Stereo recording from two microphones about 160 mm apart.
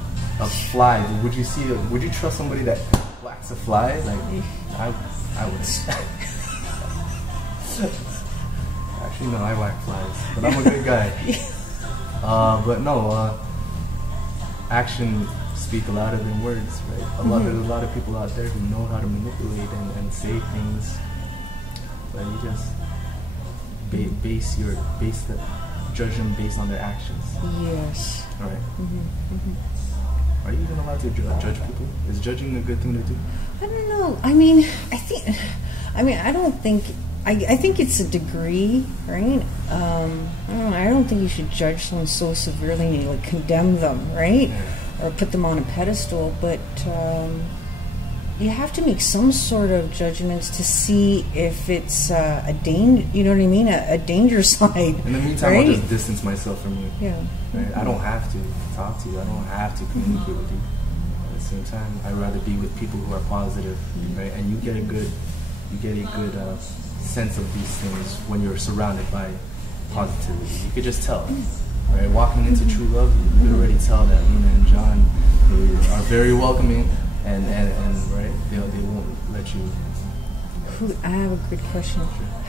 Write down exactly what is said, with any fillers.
a fly, would you see? A, would you trust somebody that whacks a fly? Like I, I would. Actually, no, I whack flies, but I'm a good guy. Uh, but no, uh, actions speak louder than words, right? A lot, mm-hmm. There's a lot of people out there who know how to manipulate and, and say things, but you just ba base your base the judge them based on their actions. Yes. All right. Mm-hmm. Mm-hmm. Are you even allowed to ju judge people? Is judging a good thing to do? I don't know. I mean, I think. I mean, I don't think. I, I think it's a degree, right? Um, I, don't know, I don't think you should judge someone so severely and like condemn them, right? Yeah. Or put them on a pedestal. But um, you have to make some sort of judgments to see if it's uh, a danger. You know what I mean? A, a danger side. In the meantime, right? I'll just distance myself from you. Yeah. Right? Mm-hmm. I don't have to talk to you. I don't have to communicate mm-hmm. with you. At the same time, I'd rather be with people who are positive, mm-hmm. right? And you get a good, you get a good. Uh, sense of these things when you're surrounded by positivity. You could just tell, right? Walking into true love, you could already tell that Nina and John, they are very welcoming, and and, and right, they they won't let you. I have a good question.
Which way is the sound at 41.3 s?
55° left (ahead or behind).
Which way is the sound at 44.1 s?
55° left (ahead or behind).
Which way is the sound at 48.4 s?
60° left (ahead or behind).